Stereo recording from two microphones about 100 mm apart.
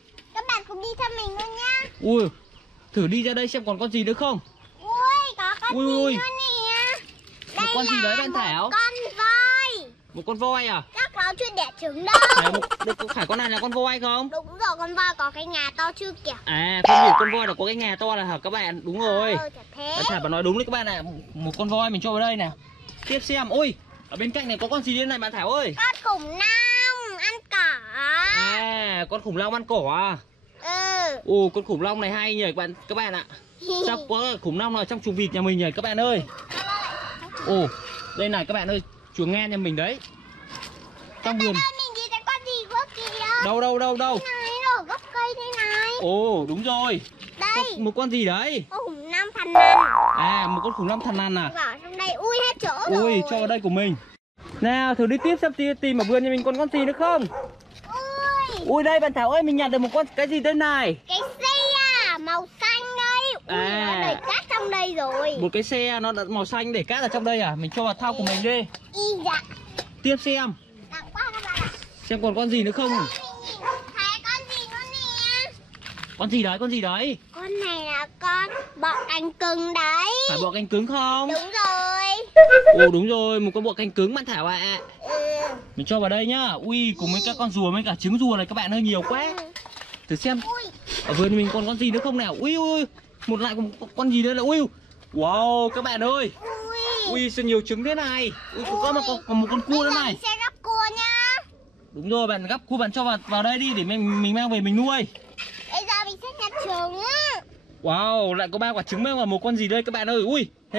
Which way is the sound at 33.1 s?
15° left (ahead or behind).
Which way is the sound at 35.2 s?
25° left (ahead or behind).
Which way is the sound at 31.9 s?
50° right (ahead or behind).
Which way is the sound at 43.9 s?
10° left (ahead or behind).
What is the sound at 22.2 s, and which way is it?
Speech, 20° left (ahead or behind).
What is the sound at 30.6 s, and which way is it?
Babbling, 15° left (ahead or behind).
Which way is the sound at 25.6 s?
15° left (ahead or behind).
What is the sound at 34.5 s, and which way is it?
Speech, 25° left (ahead or behind).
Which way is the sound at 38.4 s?
25° left (ahead or behind).